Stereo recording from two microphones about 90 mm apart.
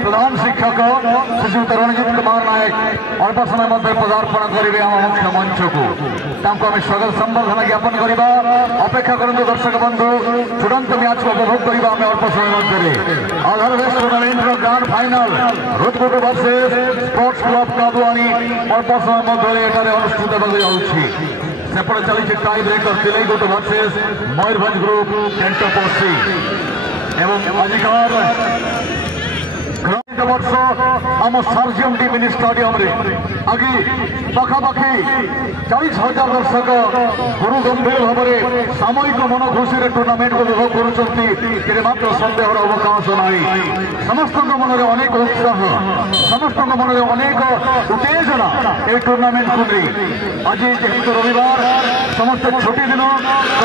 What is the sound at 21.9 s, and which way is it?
A man's voice, 45° right (ahead or behind).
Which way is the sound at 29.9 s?
40° right (ahead or behind).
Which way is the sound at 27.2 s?
45° right (ahead or behind).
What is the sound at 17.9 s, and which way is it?
A man's voice, 40° right (ahead or behind).